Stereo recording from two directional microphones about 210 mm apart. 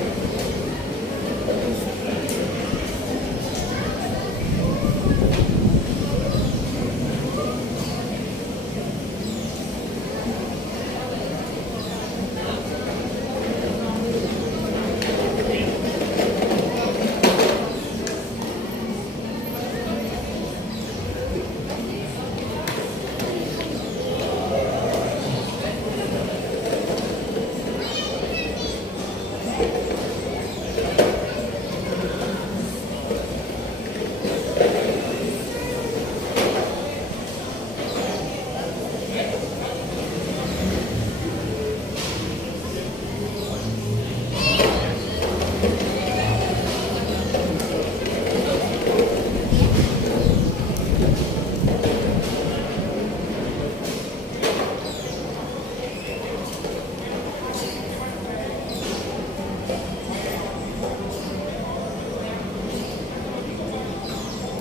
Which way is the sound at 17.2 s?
50° left (ahead or behind).